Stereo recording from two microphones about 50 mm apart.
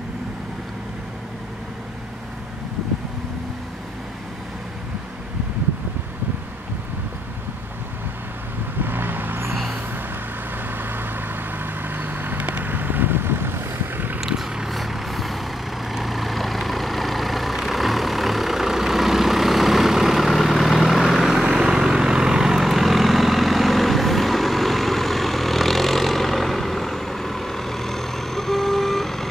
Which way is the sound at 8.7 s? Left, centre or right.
Right.